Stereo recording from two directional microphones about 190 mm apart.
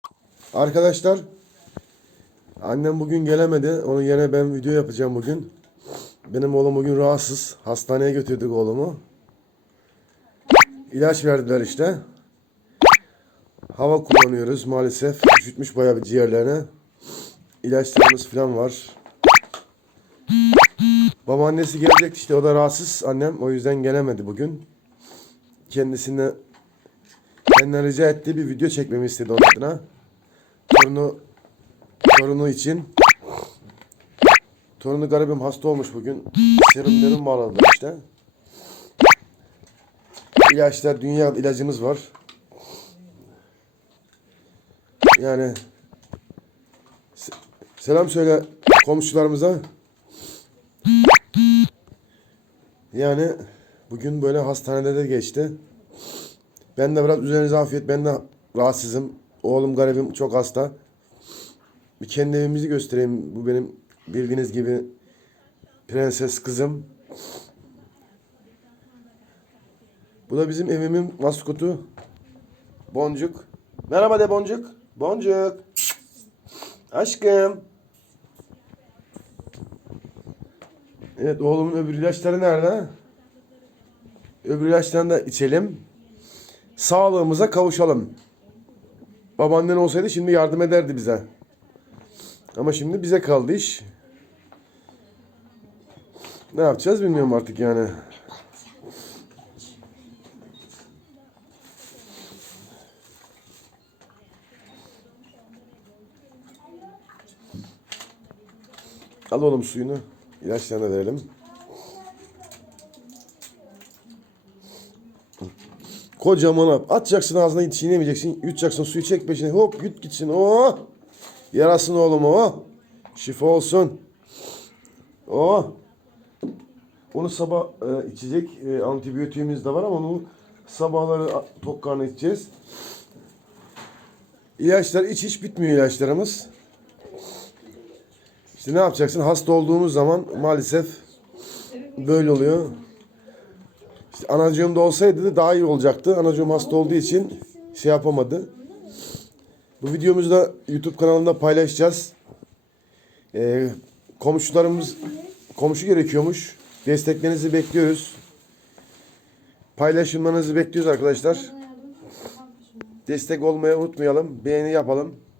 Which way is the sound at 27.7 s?
10° right (ahead or behind).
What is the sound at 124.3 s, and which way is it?
Sniff, 25° right (ahead or behind).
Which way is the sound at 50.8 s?
60° left (ahead or behind).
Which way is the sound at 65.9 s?
10° right (ahead or behind).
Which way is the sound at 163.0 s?
5° right (ahead or behind).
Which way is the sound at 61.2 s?
20° right (ahead or behind).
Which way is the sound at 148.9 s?
20° right (ahead or behind).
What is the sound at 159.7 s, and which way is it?
A man's voice, 10° right (ahead or behind).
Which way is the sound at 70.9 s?
15° right (ahead or behind).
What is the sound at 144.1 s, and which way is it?
A man's voice, 10° right (ahead or behind).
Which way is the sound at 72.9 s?
10° right (ahead or behind).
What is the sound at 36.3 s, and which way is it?
Speech, 55° left (ahead or behind).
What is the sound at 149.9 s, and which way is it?
A man's voice, 20° right (ahead or behind).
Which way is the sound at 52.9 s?
15° right (ahead or behind).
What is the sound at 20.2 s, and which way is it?
Plop, 60° left (ahead or behind).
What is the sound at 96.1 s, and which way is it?
Speech, 10° right (ahead or behind).